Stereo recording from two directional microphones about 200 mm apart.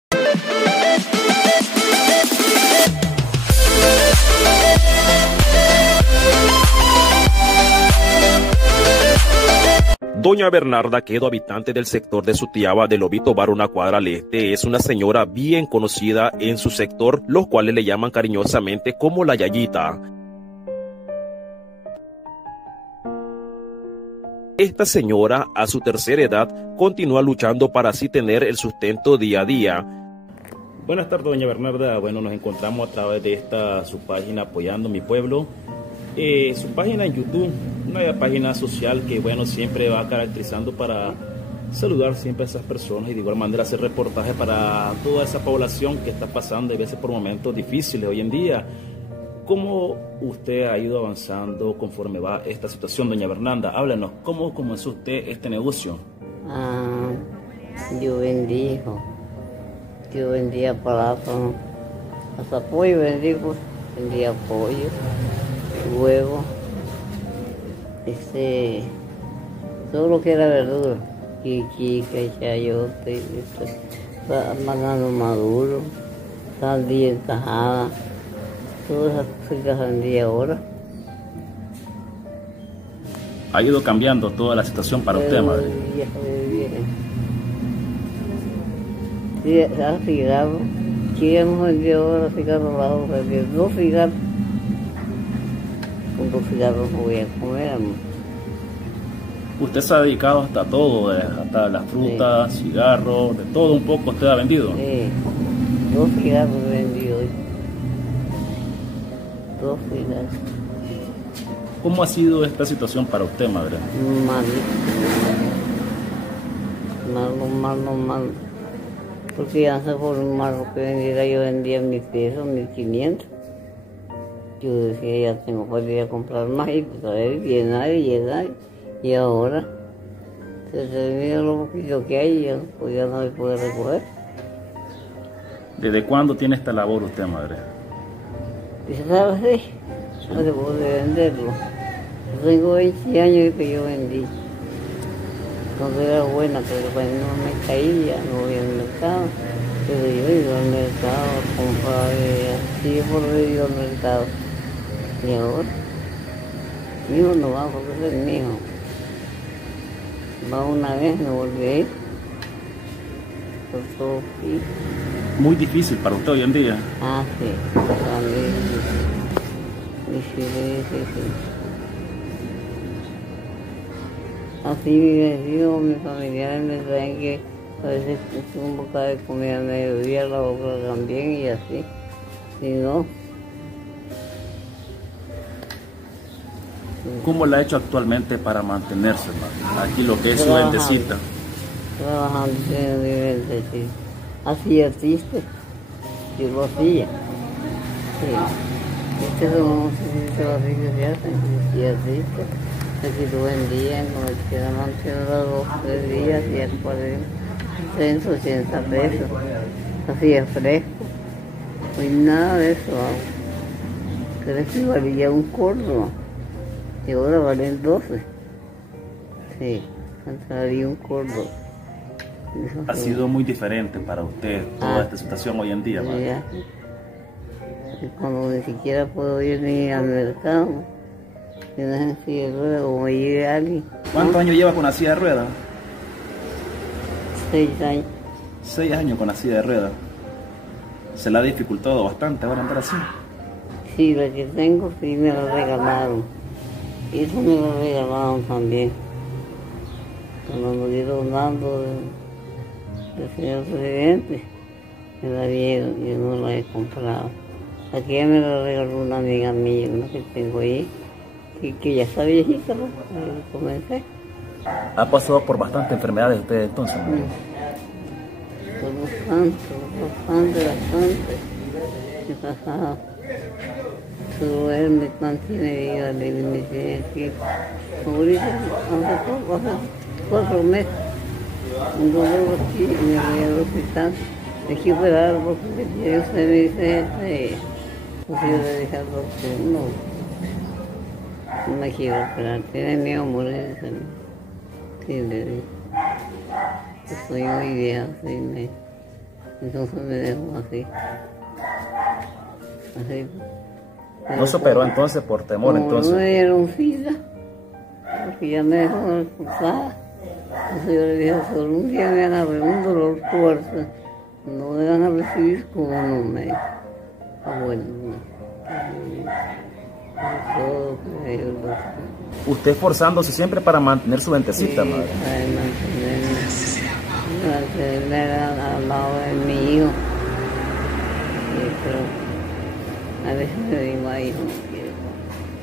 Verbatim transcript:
Doña Bernarda Quedo, habitante del sector de Sutiaba de Lobito Bar, una cuadra al este, es una señora bien conocida en su sector, los cuales le llaman cariñosamente como la Yayita. Esta señora, a su tercera edad, continúa luchando para así tener el sustento día a día. Buenas tardes, doña Bernarda. Bueno, nos encontramos a través de esta su página Apoyando Mi Pueblo. Eh, su página en YouTube, una página social que bueno siempre va caracterizando para saludar siempre a esas personas y de igual manera hacer reportajes para toda esa población que está pasando a veces por momentos difíciles hoy en día. ¿Cómo usted ha ido avanzando conforme va esta situación, doña Bernarda? Háblanos, ¿cómo comenzó usted este negocio? Ah, yo bendigo, yo vendía aparatos, hasta pollo bendigo, vendía pollo, huevo, este, todo lo que era verdura, quiquica, chayote, este, banano maduro, sandía encajada, todas esas cosas sandía ahora. Ha ido cambiando toda la situación para usted, madre. Sí, ha cigarro, que hemos vendido ahora cigarros bajos, dos cigarros. Con dos cigarros voy a comer. Usted se ha dedicado hasta todo, hasta las frutas, sí, cigarros, de todo un poco usted ha vendido. Sí, dos cigarros he vendido hoy. Dos cigarros. ¿Cómo ha sido esta situación para usted, madre? Mal. Malo, malo, malo. Porque ya no sé por malo que vendiera, yo vendía mil pesos, mil quinientos. Yo decía, ya tengo podría comprar más y pues a ver, llenar y llenar. Y ahora se termina lo poquito que hay y ya, pues ya no se puede recoger. ¿Desde cuándo tiene esta labor usted, madre? Dice, ¿sabes? Sí, no se puede venderlo. Yo tengo veinte años que yo vendí. Cuando era buena, pero cuando no me caía, no voy al mercado. Pero yo iba al mercado a comprar, así por medio al mercado. Y ahora, mi hijo no va porque es mi hijo. Va una vez, no volví a ir. Por todo aquí. Muy difícil para usted hoy en día. Ah, sí, también. Difícil, difícil. Así mi vecino, mis familiares me traen que a veces un bocado de comida a mediodía, la otra también y así. Si no, Sí. ¿Cómo la ha hecho actualmente para mantenerse, hermano? Aquí lo que es trabajando, su gentecita. Trabajando en mi gentecita. Así existe. Silvosilla. Sí. Este es un sitio así que se hace. Sí existe. Aquí tu buen día, como queda mantener dos tres días y es por ciento ochenta pesos. Así es fresco. No hay nada de eso. ¿Crees que valía un cordo? Y ahora valen doce. Sí, entraría un cordo. Ha sido muy diferente para usted toda ah, esta situación hoy en día, ¿verdad? Sí, cuando ni siquiera puedo ir ni al mercado, ni una silla de ruedas, o me lleve alguien. ¿Cuántos ¿no? años lleva con la silla de ruedas? Seis años. Seis años con la silla de ruedas. ¿Se la ha dificultado bastante ahora andar así? Sí, la que tengo sí me la regalaron. Y eso me la regalaron también. Cuando me dieron dando del señor presidente, me la dieron y yo no la he comprado. Aquí ya me la regaló una amiga mía, una que tengo ahí, que, que ya está viejita, ¿no? Comencé. ¿Ha pasado por bastantes enfermedades usted entonces? ¿No? Sí. Por bastante, bastante, bastante. He pasado. Su duerme, mantiene viva, le vine aquí. Ahorita, hace poco, hace cuatro meses, un dolor aquí, me voy al hospital. Me quiero operar porque yo se me dice, eh, pues yo le dije al doctor, no, no me quiero operar, tiene miedo a morir. Sí, le dije. Estoy muy vieja, así me, entonces me dejo así. Así. ¿No se operó entonces por temor como entonces? No me dieron cita, porque ya me dejó expulsada. Entonces yo le dije, solo un día me van a ver un dolor fuerte, no me van a recibir como no me. Ah, bueno, todo que yo lo... Usted esforzándose siempre para mantener su ventecita, sí, madre. Para mantenerme, mantenerme al lado de mi hijo. Sí, pero a veces me digo, ay, no quiero.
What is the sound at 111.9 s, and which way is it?
Speech, 35° left (ahead or behind).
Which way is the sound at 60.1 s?
Centre (ahead or behind).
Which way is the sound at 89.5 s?
5° left (ahead or behind).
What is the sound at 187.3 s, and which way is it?
A man's voice, 20° left (ahead or behind).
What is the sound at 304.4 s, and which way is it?
Speech, 15° left (ahead or behind).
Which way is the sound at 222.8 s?
5° right (ahead or behind).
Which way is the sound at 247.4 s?
Centre (ahead or behind).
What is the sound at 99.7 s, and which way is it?
Speech, 30° left (ahead or behind).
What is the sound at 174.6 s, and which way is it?
Speech, 10° left (ahead or behind).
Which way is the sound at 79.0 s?
10° left (ahead or behind).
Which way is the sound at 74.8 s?
5° right (ahead or behind).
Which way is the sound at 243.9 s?
5° left (ahead or behind).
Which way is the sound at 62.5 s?
5° left (ahead or behind).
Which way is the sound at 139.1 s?
5° left (ahead or behind).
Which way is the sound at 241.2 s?
35° left (ahead or behind).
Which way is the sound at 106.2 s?
5° left (ahead or behind).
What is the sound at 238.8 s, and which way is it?
Speech, 30° left (ahead or behind).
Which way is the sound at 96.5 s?
Centre (ahead or behind).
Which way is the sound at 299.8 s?
Centre (ahead or behind).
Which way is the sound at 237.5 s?
5° left (ahead or behind).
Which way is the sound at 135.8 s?
25° left (ahead or behind).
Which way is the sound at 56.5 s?
Centre (ahead or behind).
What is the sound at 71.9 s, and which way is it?
Speech, 5° left (ahead or behind).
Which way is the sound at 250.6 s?
10° left (ahead or behind).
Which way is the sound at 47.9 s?
35° left (ahead or behind).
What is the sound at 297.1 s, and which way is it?
Speech, centre (ahead or behind).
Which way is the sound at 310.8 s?
Centre (ahead or behind).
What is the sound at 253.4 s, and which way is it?
Speech, 10° left (ahead or behind).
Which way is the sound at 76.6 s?
10° left (ahead or behind).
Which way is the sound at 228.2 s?
5° left (ahead or behind).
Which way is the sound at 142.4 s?
10° left (ahead or behind).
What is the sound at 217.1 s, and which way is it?
Speech, centre (ahead or behind).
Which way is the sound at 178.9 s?
10° left (ahead or behind).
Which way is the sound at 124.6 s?
10° left (ahead or behind).